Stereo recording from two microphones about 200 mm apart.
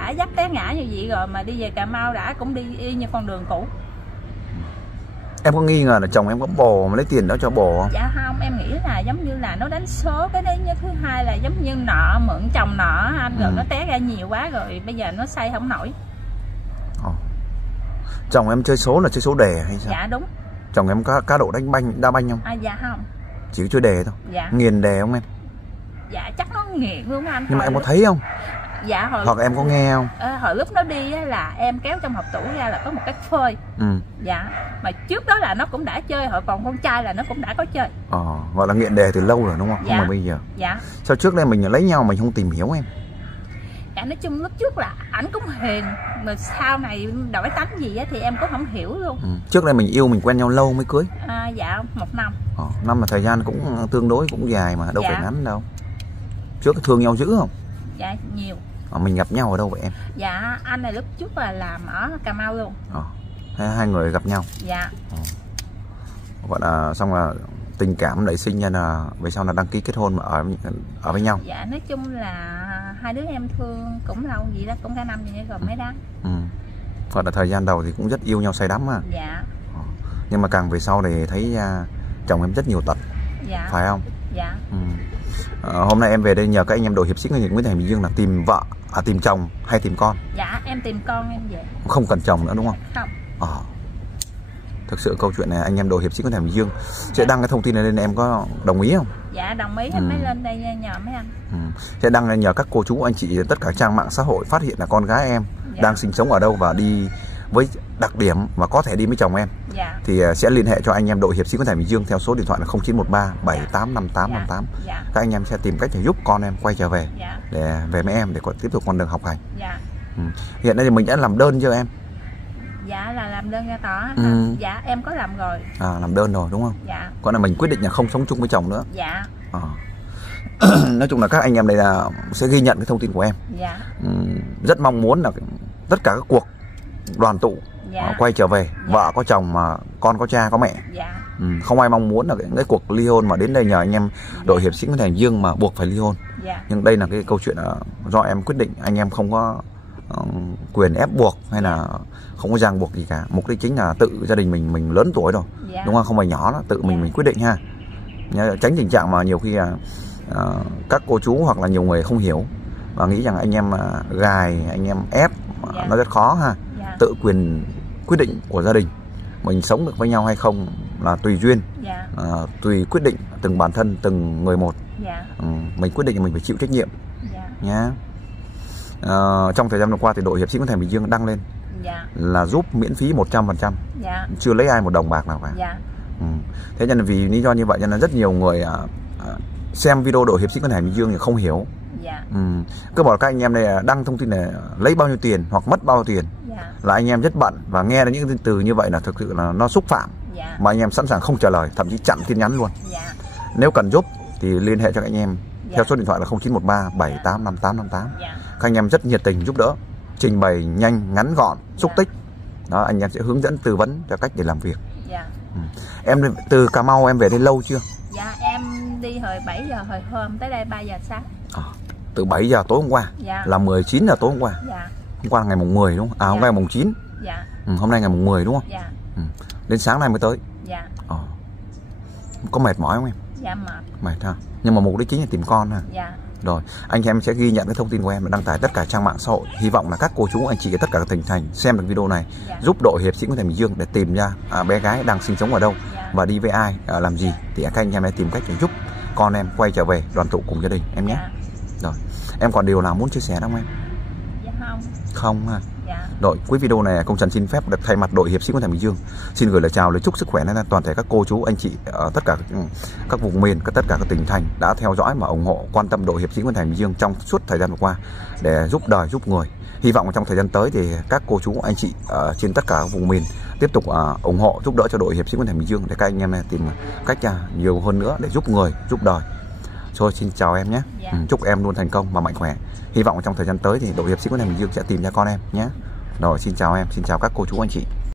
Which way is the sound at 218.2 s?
10° right (ahead or behind).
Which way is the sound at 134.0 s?
10° left (ahead or behind).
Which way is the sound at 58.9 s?
15° left (ahead or behind).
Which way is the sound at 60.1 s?
10° right (ahead or behind).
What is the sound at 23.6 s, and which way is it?
Speech, 15° left (ahead or behind).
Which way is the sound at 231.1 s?
15° left (ahead or behind).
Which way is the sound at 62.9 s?
10° left (ahead or behind).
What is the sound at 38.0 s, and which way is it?
Speech, 10° left (ahead or behind).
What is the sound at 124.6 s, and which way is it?
Speech, 5° right (ahead or behind).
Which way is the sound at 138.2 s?
10° left (ahead or behind).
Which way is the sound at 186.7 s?
10° left (ahead or behind).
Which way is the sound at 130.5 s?
Centre (ahead or behind).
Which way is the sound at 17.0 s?
15° left (ahead or behind).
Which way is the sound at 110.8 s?
15° left (ahead or behind).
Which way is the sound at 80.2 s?
15° left (ahead or behind).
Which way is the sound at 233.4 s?
5° right (ahead or behind).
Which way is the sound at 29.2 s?
15° left (ahead or behind).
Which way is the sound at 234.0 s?
15° left (ahead or behind).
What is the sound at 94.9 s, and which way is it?
Speech, 15° left (ahead or behind).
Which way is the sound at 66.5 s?
15° left (ahead or behind).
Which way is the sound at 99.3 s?
10° right (ahead or behind).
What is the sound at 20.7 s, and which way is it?
Speech, 15° left (ahead or behind).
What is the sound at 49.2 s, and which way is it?
A man's voice, 10° left (ahead or behind).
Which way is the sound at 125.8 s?
15° left (ahead or behind).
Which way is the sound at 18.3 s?
15° left (ahead or behind).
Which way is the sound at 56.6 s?
15° left (ahead or behind).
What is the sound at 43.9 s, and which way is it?
Speech, 5° right (ahead or behind).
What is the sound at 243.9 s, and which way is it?
Speech, 15° left (ahead or behind).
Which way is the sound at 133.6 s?
10° right (ahead or behind).